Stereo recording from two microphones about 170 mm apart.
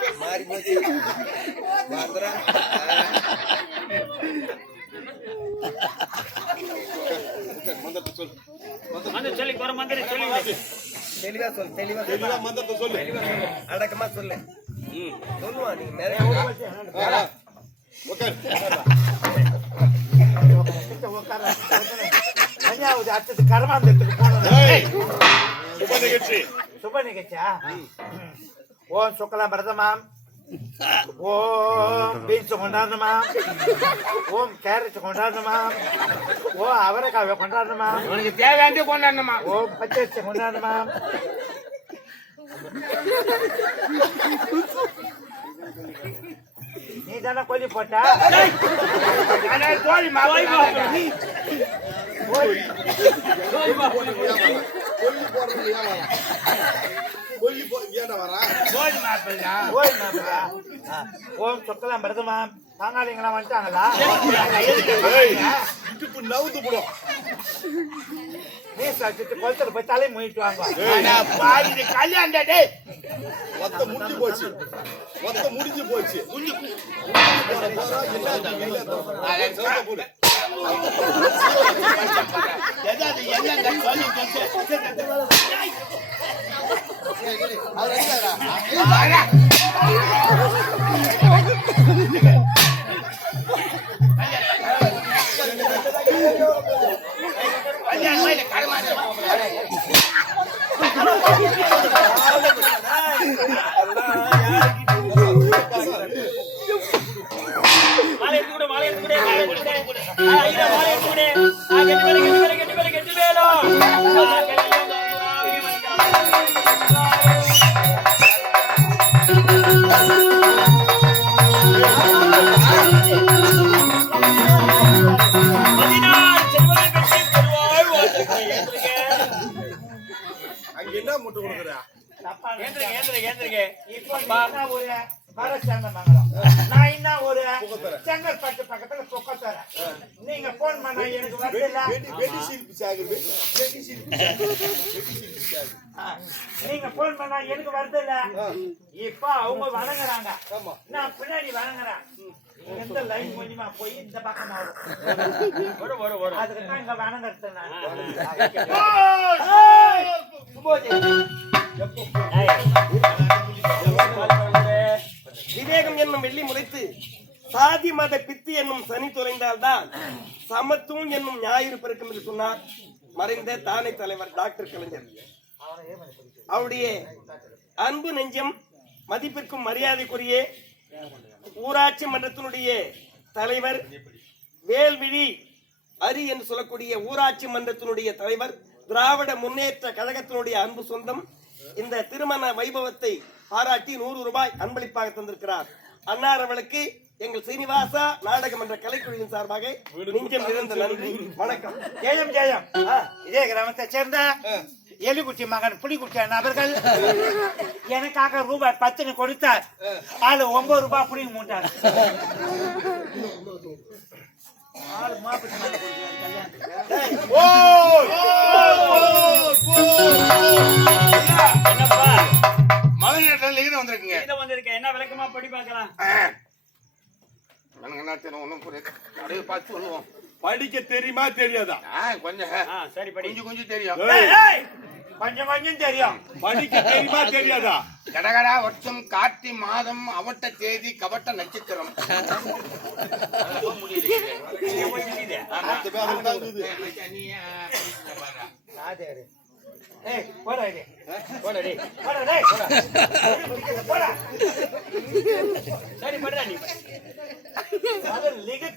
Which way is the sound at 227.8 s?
15° right (ahead or behind).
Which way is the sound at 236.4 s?
55° left (ahead or behind).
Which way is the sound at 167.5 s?
20° left (ahead or behind).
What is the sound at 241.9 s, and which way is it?
Snicker, 70° left (ahead or behind).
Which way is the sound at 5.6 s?
45° left (ahead or behind).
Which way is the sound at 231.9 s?
15° right (ahead or behind).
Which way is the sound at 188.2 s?
20° left (ahead or behind).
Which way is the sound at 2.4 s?
60° left (ahead or behind).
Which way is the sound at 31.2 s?
15° right (ahead or behind).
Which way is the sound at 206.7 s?
75° left (ahead or behind).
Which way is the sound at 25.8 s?
65° left (ahead or behind).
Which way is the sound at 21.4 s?
65° left (ahead or behind).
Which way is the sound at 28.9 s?
15° right (ahead or behind).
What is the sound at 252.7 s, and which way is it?
Snicker, 70° left (ahead or behind).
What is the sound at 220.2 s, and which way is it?
Music, 5° left (ahead or behind).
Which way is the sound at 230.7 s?
20° left (ahead or behind).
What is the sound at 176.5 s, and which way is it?
A man's voice, 25° left (ahead or behind).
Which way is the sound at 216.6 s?
65° left (ahead or behind).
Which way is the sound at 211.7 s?
75° left (ahead or behind).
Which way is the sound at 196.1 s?
20° left (ahead or behind).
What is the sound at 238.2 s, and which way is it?
Speech, 5° left (ahead or behind).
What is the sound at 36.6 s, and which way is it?
Speech, 15° right (ahead or behind).